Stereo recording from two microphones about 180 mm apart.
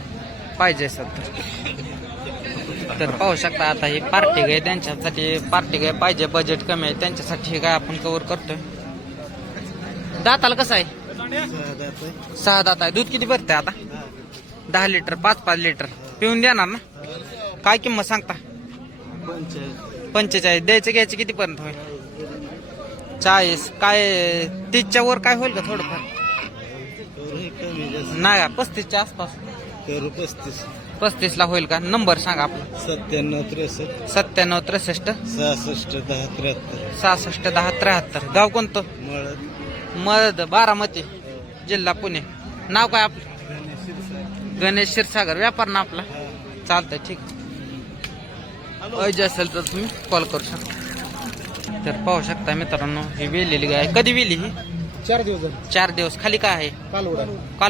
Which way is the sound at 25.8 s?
45° left (ahead or behind).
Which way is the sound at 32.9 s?
70° left (ahead or behind).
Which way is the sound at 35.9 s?
55° left (ahead or behind).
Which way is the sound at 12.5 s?
15° left (ahead or behind).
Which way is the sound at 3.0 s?
Centre (ahead or behind).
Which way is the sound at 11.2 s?
30° left (ahead or behind).